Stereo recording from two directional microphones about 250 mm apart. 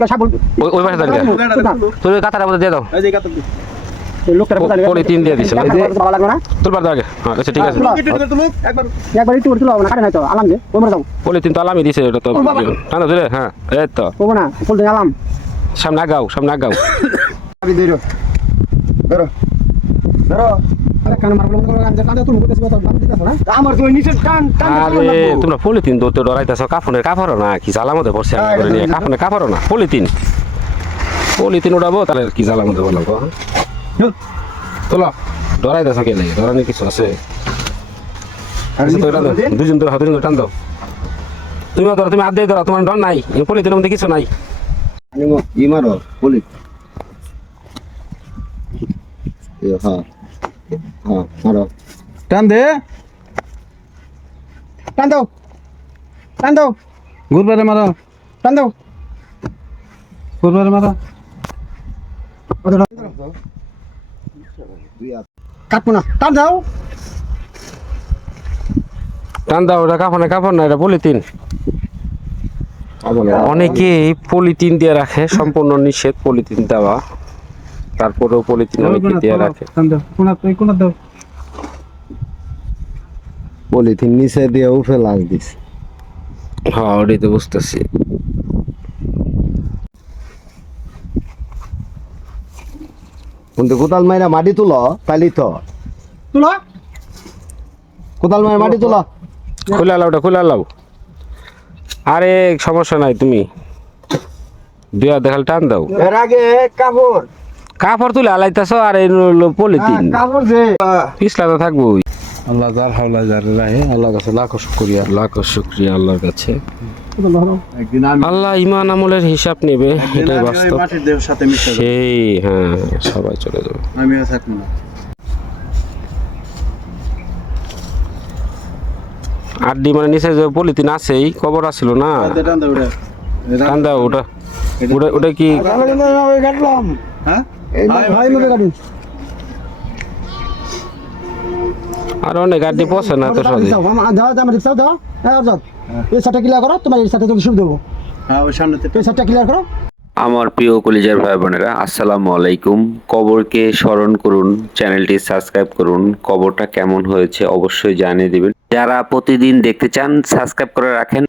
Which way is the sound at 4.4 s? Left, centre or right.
Centre.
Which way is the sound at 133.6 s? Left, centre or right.
Centre.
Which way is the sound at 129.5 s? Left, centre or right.
Centre.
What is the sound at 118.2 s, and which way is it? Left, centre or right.
Speech, centre.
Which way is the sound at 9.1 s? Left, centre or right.
Centre.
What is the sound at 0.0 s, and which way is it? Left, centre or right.
Speech, centre.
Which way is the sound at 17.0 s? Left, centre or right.
Centre.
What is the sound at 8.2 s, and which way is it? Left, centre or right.
Speech, right.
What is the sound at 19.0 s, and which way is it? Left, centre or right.
Speech, centre.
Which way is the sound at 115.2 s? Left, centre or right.
Centre.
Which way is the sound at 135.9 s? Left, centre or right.
Centre.